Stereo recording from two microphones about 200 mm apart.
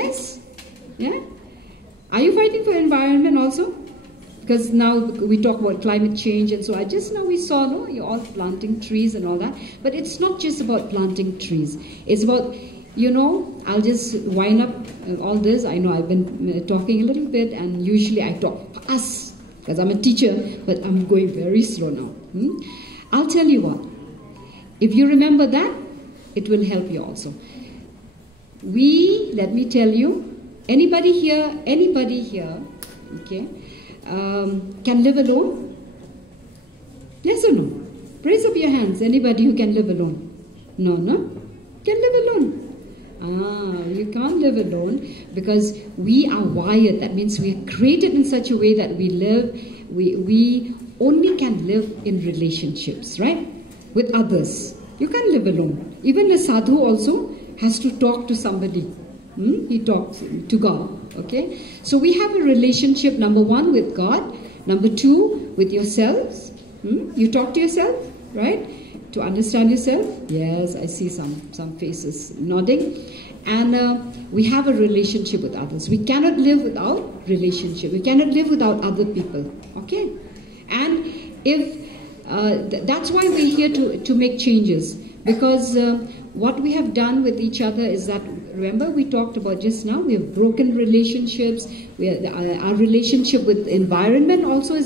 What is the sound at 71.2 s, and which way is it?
A woman's voice, 55° right (ahead or behind).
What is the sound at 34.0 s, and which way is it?
A woman's voice, 50° right (ahead or behind).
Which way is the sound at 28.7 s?
50° right (ahead or behind).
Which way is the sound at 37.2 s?
50° right (ahead or behind).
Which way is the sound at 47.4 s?
50° right (ahead or behind).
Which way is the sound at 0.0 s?
55° right (ahead or behind).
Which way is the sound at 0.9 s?
50° right (ahead or behind).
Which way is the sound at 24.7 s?
50° right (ahead or behind).